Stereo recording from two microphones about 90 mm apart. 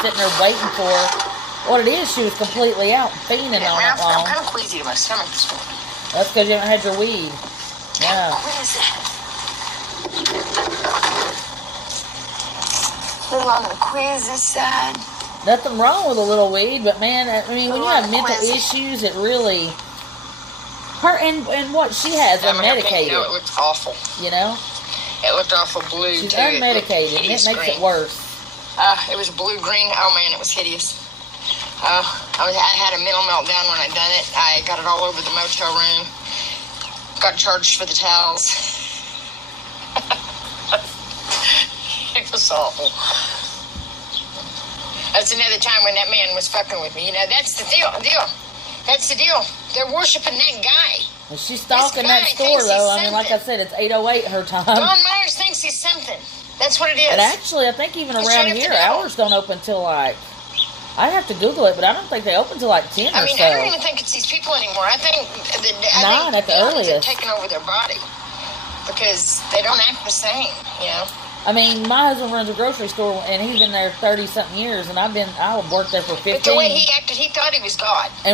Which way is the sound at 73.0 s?
90° right.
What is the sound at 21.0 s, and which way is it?
A woman's voice, 55° right (ahead or behind).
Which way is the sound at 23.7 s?
45° right (ahead or behind).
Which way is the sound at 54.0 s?
55° right (ahead or behind).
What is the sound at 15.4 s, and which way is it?
Speech, 45° right (ahead or behind).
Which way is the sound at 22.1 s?
45° right (ahead or behind).